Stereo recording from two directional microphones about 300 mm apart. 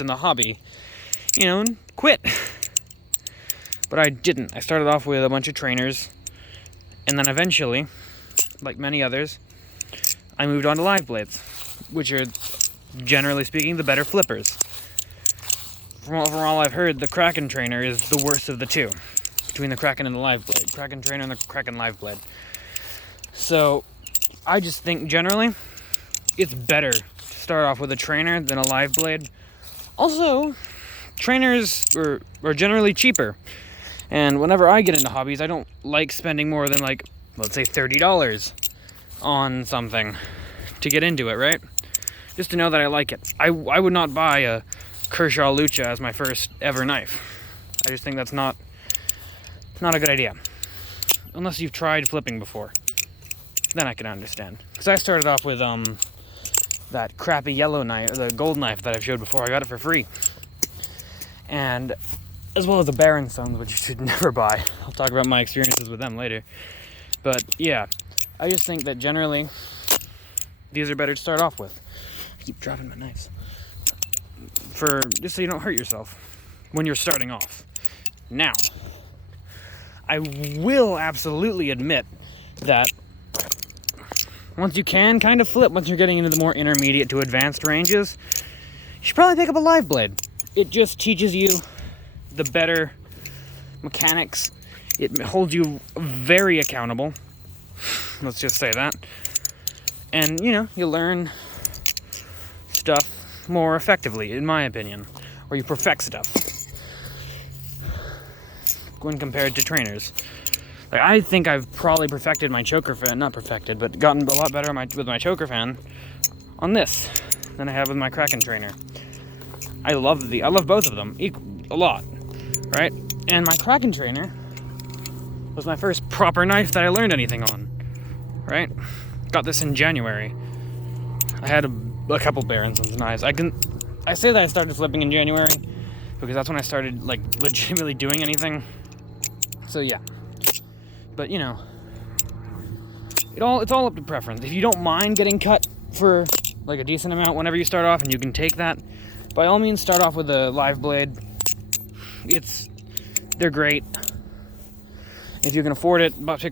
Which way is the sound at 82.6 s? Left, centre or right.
Left.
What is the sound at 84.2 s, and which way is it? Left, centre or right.
Speech, centre.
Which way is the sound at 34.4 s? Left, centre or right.
Centre.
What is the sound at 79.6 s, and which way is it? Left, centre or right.
Speech, centre.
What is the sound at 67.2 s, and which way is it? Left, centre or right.
Speech, centre.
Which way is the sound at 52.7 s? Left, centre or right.
Left.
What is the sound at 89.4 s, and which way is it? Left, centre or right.
Speech, centre.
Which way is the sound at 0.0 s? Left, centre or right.
Centre.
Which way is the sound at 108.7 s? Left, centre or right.
Centre.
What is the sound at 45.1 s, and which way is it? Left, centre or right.
Speech, centre.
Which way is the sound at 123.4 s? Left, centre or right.
Centre.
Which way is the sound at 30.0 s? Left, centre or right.
Centre.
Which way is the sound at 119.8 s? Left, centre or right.
Centre.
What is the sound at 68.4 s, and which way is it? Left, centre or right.
Speech, centre.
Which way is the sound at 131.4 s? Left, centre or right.
Centre.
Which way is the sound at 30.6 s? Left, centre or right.
Centre.